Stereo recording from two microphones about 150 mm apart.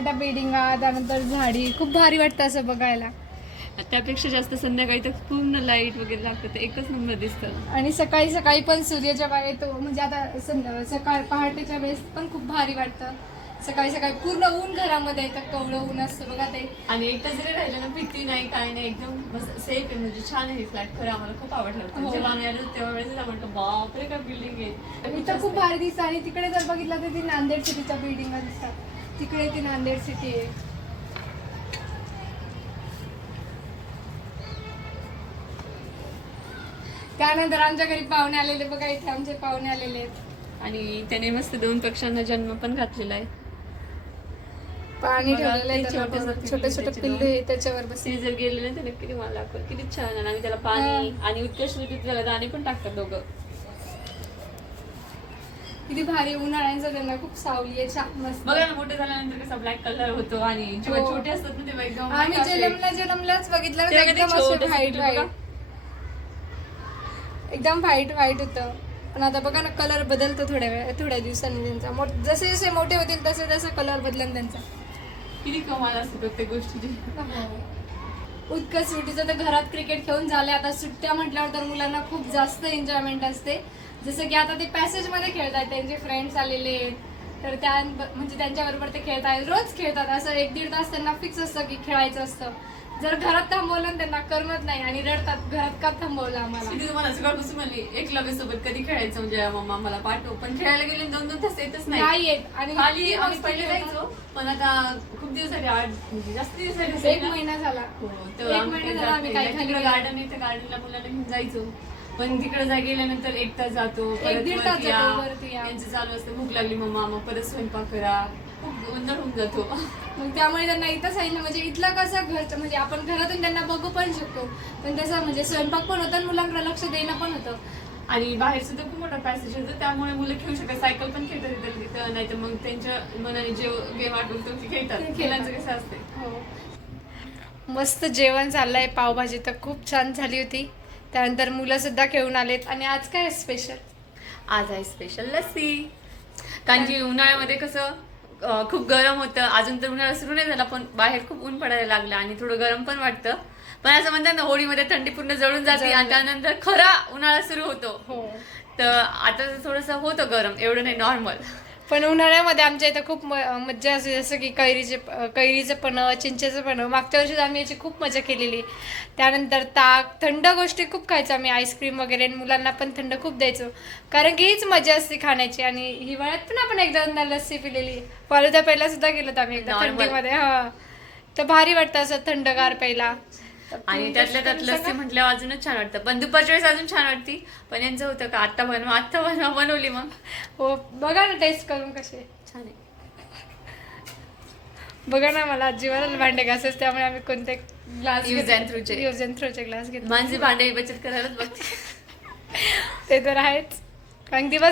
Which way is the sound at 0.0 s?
15° left (ahead or behind).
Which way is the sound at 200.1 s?
20° right (ahead or behind).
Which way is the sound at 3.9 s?
55° right (ahead or behind).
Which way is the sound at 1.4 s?
40° left (ahead or behind).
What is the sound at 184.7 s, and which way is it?
A woman's voice, 5° left (ahead or behind).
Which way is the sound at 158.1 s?
Centre (ahead or behind).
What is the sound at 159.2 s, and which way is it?
A woman's voice, 20° right (ahead or behind).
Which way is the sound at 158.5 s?
20° right (ahead or behind).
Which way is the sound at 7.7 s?
40° left (ahead or behind).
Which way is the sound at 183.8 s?
20° right (ahead or behind).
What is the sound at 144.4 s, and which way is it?
A woman's voice, 10° right (ahead or behind).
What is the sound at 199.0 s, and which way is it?
A woman's voice, centre (ahead or behind).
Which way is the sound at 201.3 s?
5° left (ahead or behind).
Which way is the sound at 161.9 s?
5° left (ahead or behind).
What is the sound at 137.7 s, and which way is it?
A woman's voice, centre (ahead or behind).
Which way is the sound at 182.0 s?
5° left (ahead or behind).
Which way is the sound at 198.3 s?
20° right (ahead or behind).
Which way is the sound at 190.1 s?
Centre (ahead or behind).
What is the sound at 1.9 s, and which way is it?
A woman's voice, 80° left.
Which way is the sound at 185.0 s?
15° right (ahead or behind).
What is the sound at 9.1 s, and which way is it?
A woman's voice, 20° left (ahead or behind).